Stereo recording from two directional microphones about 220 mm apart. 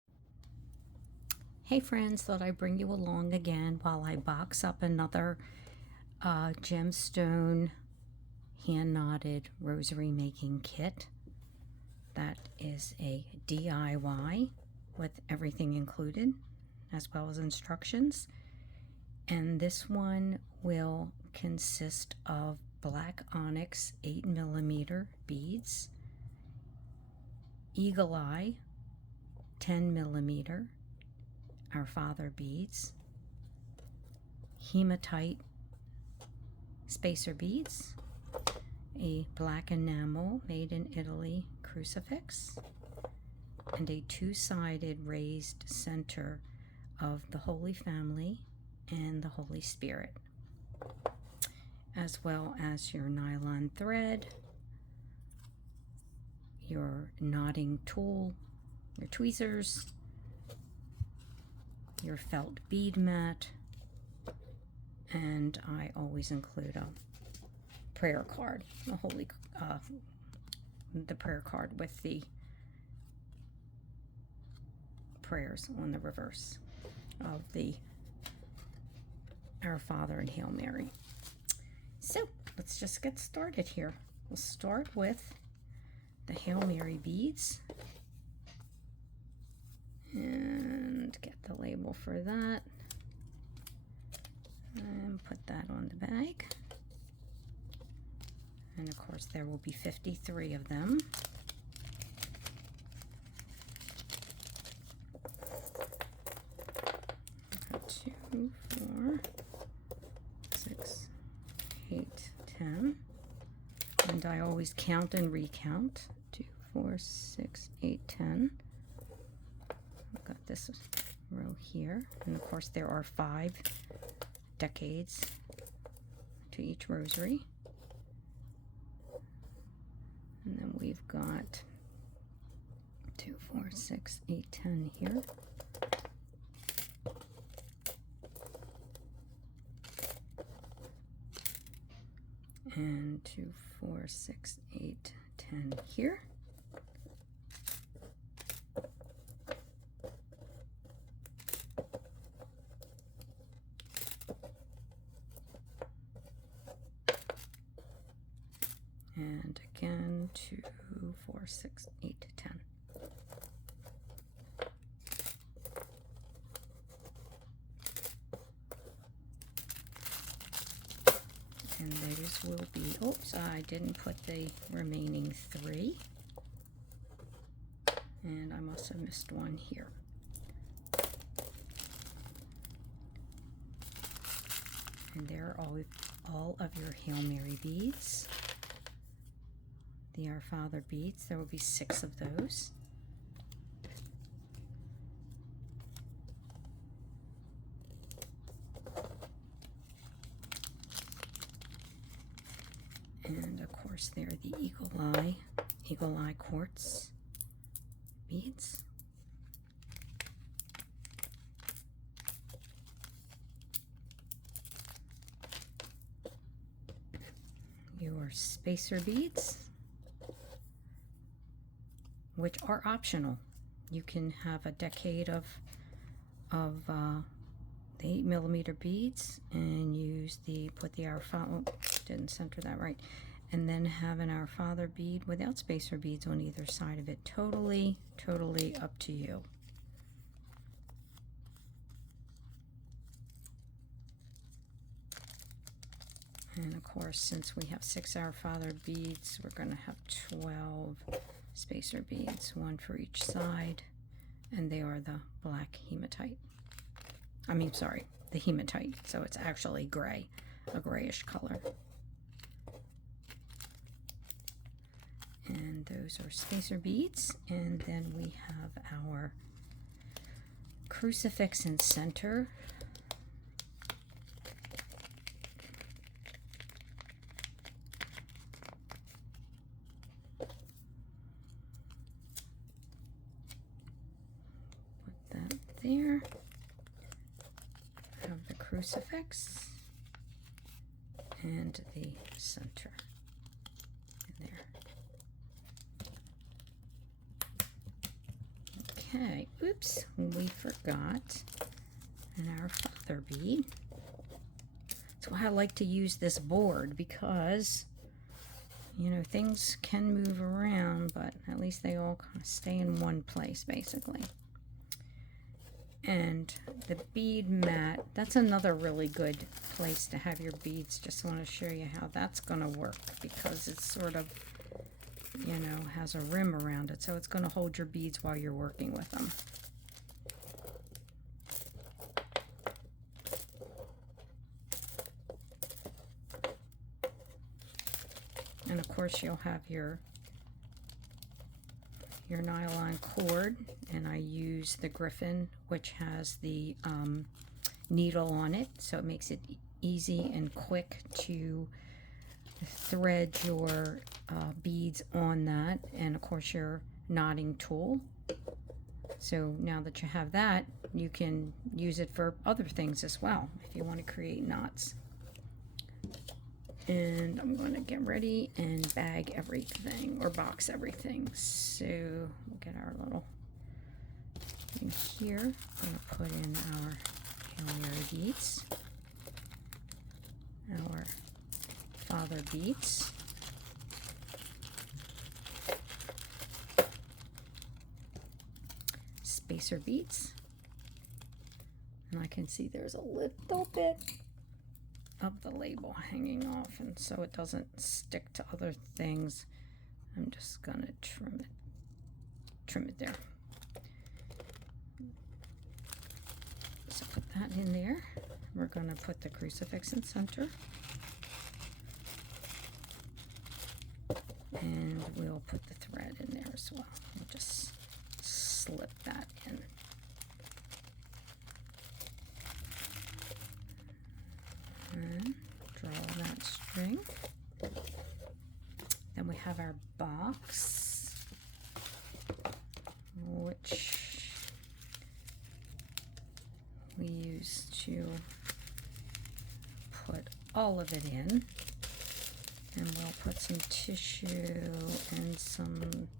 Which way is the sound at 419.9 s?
5° right (ahead or behind).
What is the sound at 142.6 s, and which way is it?
Speech, 50° right (ahead or behind).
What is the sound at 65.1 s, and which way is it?
Speech, 50° right (ahead or behind).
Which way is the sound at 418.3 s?
50° right (ahead or behind).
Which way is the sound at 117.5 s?
45° right (ahead or behind).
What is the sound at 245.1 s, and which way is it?
Crumpling, 15° right (ahead or behind).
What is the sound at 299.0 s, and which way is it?
Speech, 50° right (ahead or behind).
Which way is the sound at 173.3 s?
50° right (ahead or behind).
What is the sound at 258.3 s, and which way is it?
Speech, 50° right (ahead or behind).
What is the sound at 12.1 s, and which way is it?
Speech, 50° right (ahead or behind).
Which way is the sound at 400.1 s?
45° right (ahead or behind).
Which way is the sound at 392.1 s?
45° right (ahead or behind).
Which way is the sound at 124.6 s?
45° right (ahead or behind).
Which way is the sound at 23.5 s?
45° right (ahead or behind).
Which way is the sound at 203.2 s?
50° right (ahead or behind).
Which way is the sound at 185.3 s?
50° right (ahead or behind).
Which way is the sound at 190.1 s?
45° right (ahead or behind).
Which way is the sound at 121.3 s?
45° right (ahead or behind).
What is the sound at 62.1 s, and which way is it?
Speech, 50° right (ahead or behind).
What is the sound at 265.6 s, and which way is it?
Speech, 50° right (ahead or behind).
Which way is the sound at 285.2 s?
50° right (ahead or behind).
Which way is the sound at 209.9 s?
5° right (ahead or behind).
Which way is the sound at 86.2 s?
50° right (ahead or behind).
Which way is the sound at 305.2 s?
50° right (ahead or behind).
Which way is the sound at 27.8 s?
50° right (ahead or behind).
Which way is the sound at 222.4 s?
50° right (ahead or behind).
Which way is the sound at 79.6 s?
45° right (ahead or behind).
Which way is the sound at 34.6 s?
50° right (ahead or behind).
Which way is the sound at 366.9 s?
45° right (ahead or behind).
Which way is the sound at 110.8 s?
50° right (ahead or behind).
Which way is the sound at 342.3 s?
45° right (ahead or behind).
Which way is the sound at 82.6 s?
45° right (ahead or behind).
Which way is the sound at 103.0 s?
20° right (ahead or behind).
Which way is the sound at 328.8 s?
45° right (ahead or behind).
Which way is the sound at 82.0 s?
45° right (ahead or behind).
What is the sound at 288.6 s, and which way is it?
Speech, 50° right (ahead or behind).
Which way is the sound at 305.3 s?
45° right (ahead or behind).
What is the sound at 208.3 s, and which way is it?
Speech, 50° right (ahead or behind).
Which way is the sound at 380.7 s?
40° right (ahead or behind).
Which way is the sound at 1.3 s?
45° right (ahead or behind).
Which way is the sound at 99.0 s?
45° right (ahead or behind).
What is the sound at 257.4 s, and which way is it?
Speech, 50° right (ahead or behind).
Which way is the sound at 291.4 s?
50° right (ahead or behind).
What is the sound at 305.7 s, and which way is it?
Speech, 45° right (ahead or behind).